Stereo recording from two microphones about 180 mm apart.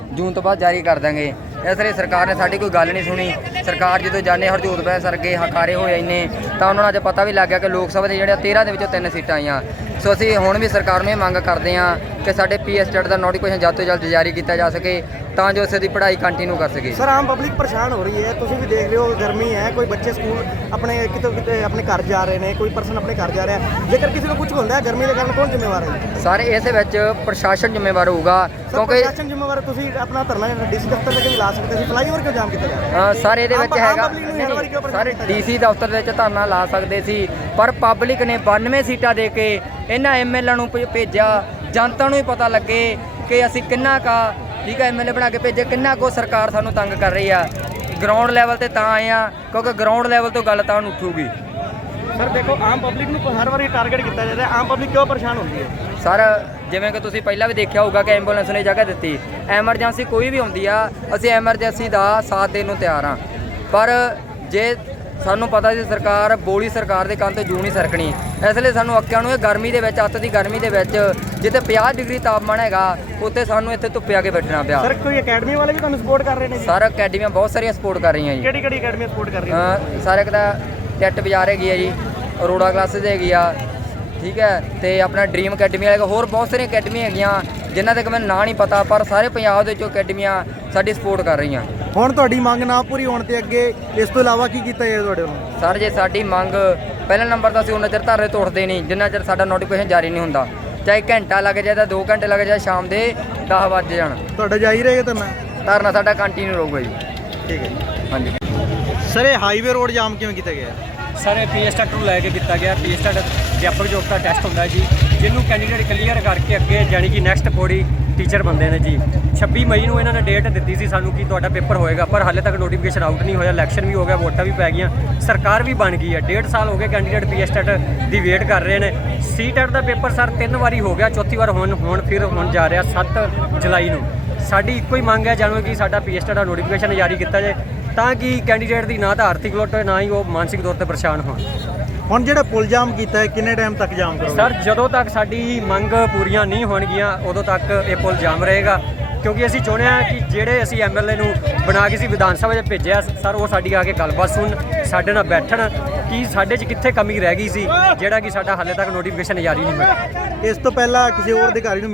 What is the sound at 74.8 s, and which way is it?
Speech, 15° left (ahead or behind).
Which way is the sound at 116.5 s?
Centre (ahead or behind).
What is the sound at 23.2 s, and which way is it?
Speech, 15° right (ahead or behind).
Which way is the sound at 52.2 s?
30° left (ahead or behind).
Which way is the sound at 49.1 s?
15° right (ahead or behind).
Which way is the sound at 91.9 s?
15° right (ahead or behind).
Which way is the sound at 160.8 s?
20° right (ahead or behind).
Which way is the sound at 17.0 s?
20° right (ahead or behind).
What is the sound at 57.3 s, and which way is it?
A man's voice, centre (ahead or behind).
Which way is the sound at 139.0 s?
Centre (ahead or behind).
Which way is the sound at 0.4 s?
15° right (ahead or behind).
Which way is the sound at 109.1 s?
10° right (ahead or behind).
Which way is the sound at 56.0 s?
15° right (ahead or behind).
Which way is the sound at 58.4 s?
10° left (ahead or behind).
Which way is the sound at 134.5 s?
5° left (ahead or behind).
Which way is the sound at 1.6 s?
5° left (ahead or behind).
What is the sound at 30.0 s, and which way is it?
Speech, 15° right (ahead or behind).